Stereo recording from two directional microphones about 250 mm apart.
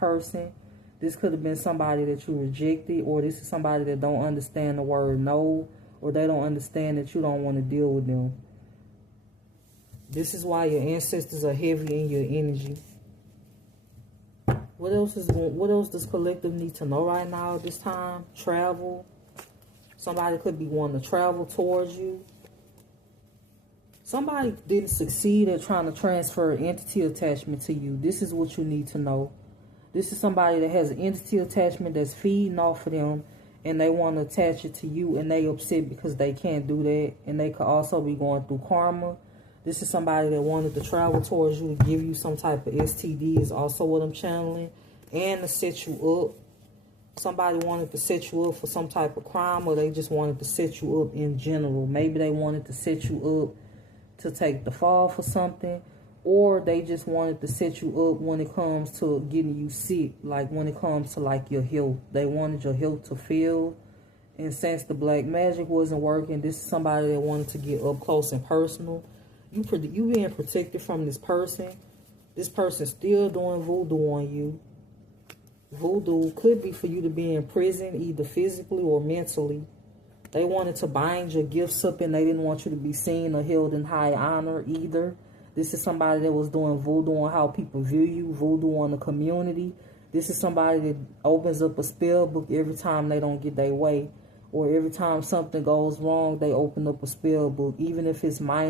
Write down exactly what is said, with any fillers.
person. This could have been somebody that you rejected, or this is somebody that don't understand the word no, or they don't understand that you don't want to deal with them. This is why your ancestors are heavy in your energy. What else is what else does collective need to know right now at this time? Travel. Somebody could be wanting to travel towards you. Somebody didn't succeed at trying to transfer an entity attachment to you. This is what you need to know. This is somebody that has an entity attachment that's feeding off of them, and they want to attach it to you, and they upset because they can't do that. And they could also be going through karma. This is somebody that wanted to travel towards you to give you some type of S T D is also what I'm channeling. And to set you up. Somebody wanted to set you up for some type of crime, or they just wanted to set you up in general. Maybe they wanted to set you up to take the fall for something, or they just wanted to set you up when it comes to getting you sick, like when it comes to like your health. They wanted your health to fail, and since the black magic wasn't working, this is somebody that wanted to get up close and personal. You you being protected from this person. This person's still doing voodoo on you. Voodoo could be for you to be in prison, either physically or mentally. They wanted to bind your gifts up, and they didn't want you to be seen or held in high honor either. This is somebody that was doing voodoo on how people view you, voodoo on the community. This is somebody that opens up a spell book every time they don't get their way. Or every time something goes wrong, they open up a spell book, even if it's minor.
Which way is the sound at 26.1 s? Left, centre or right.
Right.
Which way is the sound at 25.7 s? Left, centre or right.
Right.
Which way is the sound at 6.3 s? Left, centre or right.
Right.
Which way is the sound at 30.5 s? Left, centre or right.
Right.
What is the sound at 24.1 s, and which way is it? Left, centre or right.
A woman's voice, centre.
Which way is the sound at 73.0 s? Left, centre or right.
Right.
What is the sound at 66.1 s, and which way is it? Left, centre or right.
A woman's voice, right.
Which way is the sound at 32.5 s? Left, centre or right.
Right.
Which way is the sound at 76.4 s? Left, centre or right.
Right.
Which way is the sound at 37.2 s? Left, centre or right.
Right.